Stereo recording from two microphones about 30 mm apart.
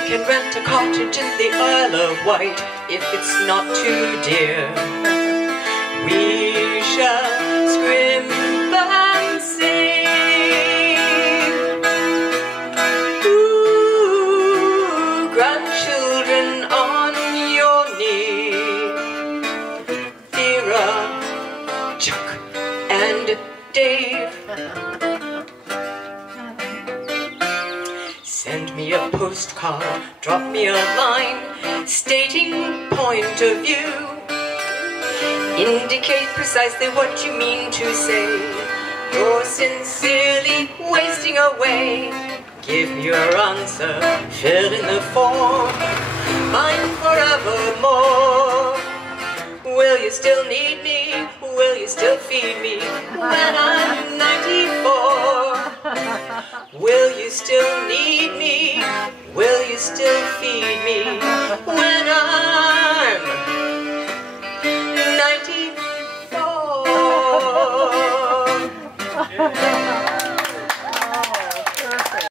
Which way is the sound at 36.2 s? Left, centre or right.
Right.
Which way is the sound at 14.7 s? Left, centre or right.
Centre.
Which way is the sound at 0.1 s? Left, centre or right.
Centre.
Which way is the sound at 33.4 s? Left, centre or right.
Centre.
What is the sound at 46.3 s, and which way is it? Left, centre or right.
Music, centre.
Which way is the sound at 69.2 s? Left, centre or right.
Centre.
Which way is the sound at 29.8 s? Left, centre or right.
Centre.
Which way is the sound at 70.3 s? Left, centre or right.
Right.